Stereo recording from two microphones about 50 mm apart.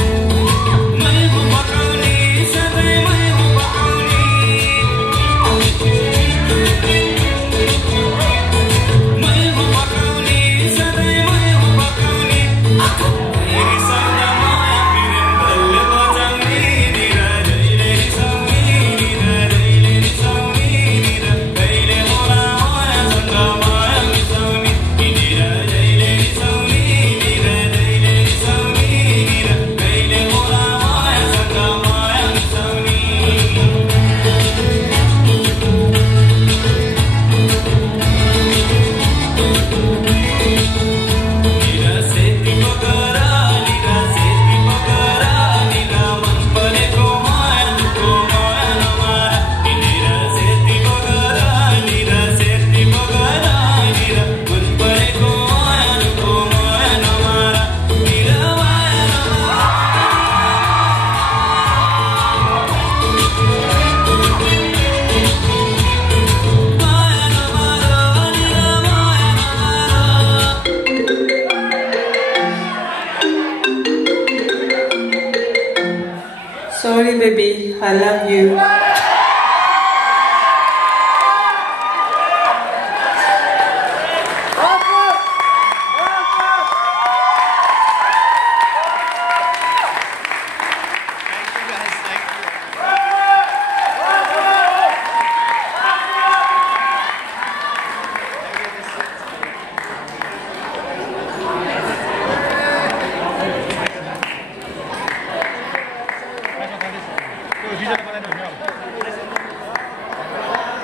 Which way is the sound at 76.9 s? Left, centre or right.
Left.